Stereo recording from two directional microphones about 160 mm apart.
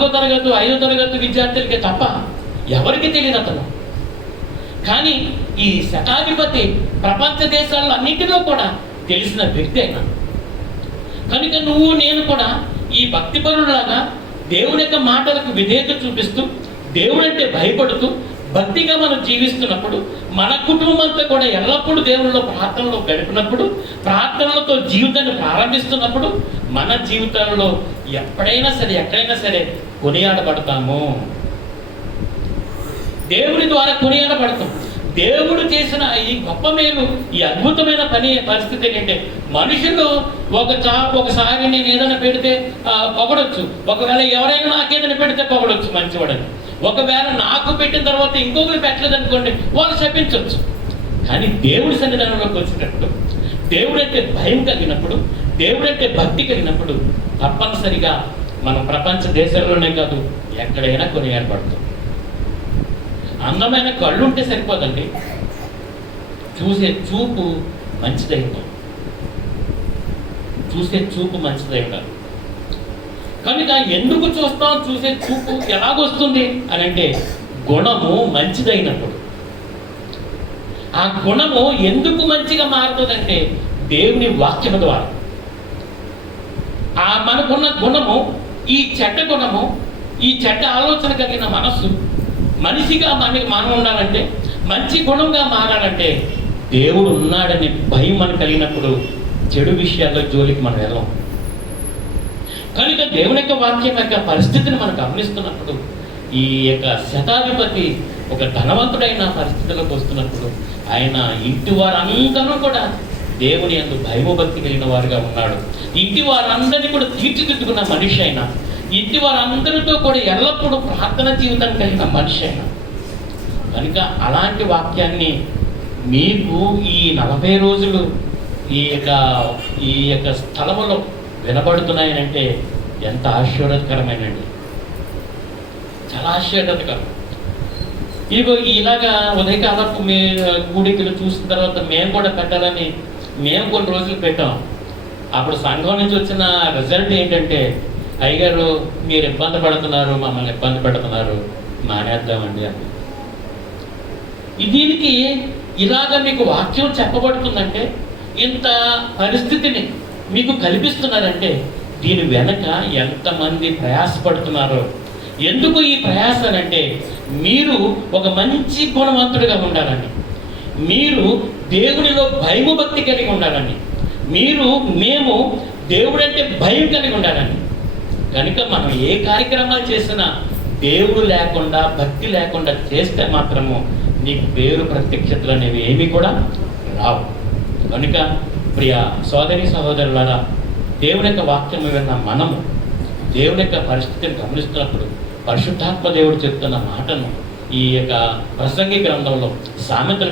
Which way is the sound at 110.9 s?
35° right (ahead or behind).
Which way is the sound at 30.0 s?
35° right (ahead or behind).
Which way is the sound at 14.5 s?
35° right (ahead or behind).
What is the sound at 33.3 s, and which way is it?
A man's voice, 35° right (ahead or behind).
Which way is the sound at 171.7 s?
35° right (ahead or behind).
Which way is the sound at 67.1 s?
35° right (ahead or behind).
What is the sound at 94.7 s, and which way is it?
Speech, 35° right (ahead or behind).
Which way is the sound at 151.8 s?
35° right (ahead or behind).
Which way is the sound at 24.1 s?
35° right (ahead or behind).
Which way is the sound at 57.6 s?
35° right (ahead or behind).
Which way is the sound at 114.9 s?
35° right (ahead or behind).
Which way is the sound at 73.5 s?
35° right (ahead or behind).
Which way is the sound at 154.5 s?
35° right (ahead or behind).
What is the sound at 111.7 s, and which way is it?
A man's voice, 35° right (ahead or behind).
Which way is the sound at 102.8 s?
35° right (ahead or behind).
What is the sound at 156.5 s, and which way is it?
A man's voice, 35° right (ahead or behind).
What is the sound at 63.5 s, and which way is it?
A man's voice, 35° right (ahead or behind).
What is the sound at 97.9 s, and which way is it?
Speech, 35° right (ahead or behind).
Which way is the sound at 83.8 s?
35° right (ahead or behind).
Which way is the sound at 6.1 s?
35° right (ahead or behind).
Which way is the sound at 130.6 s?
35° right (ahead or behind).